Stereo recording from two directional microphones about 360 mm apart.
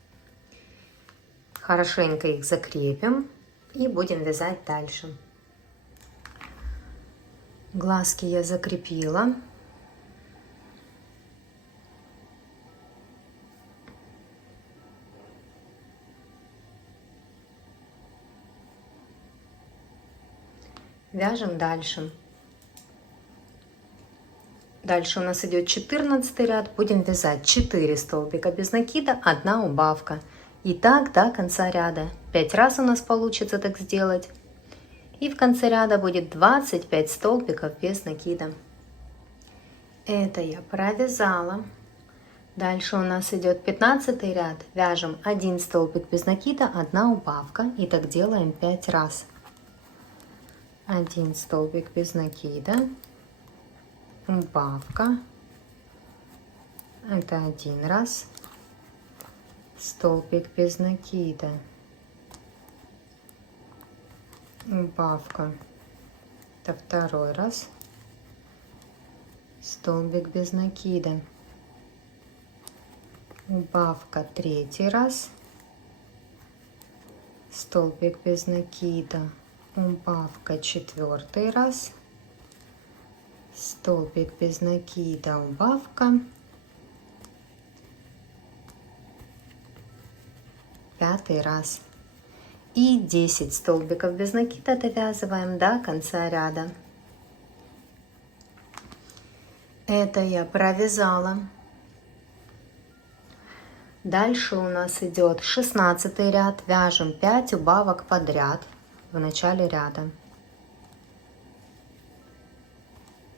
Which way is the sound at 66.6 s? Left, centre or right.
Centre.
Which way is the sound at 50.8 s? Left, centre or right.
Centre.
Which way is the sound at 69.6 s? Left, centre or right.
Centre.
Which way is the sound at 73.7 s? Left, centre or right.
Centre.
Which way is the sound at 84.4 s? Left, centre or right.
Centre.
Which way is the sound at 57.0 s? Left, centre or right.
Centre.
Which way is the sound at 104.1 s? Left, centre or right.
Centre.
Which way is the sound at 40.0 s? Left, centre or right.
Centre.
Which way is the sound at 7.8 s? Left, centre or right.
Centre.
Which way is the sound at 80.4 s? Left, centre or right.
Centre.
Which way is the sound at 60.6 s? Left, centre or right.
Centre.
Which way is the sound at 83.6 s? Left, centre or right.
Centre.